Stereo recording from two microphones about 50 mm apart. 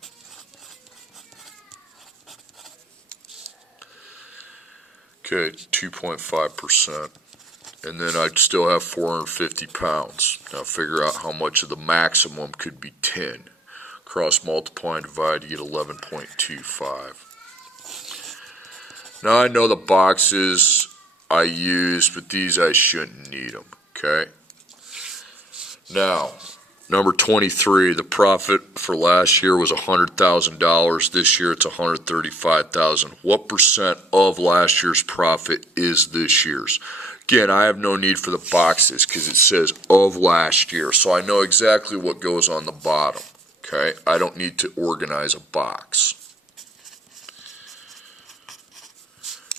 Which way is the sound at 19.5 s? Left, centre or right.
Left.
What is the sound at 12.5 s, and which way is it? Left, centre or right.
Speech, right.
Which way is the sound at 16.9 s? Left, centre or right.
Centre.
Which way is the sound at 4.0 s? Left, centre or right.
Centre.